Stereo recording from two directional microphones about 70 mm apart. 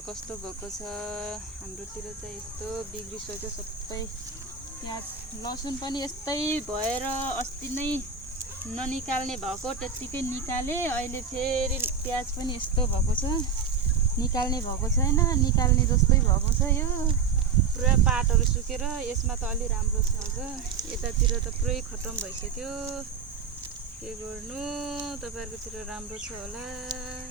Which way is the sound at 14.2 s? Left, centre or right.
Left.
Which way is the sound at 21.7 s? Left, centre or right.
Centre.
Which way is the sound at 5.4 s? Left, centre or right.
Left.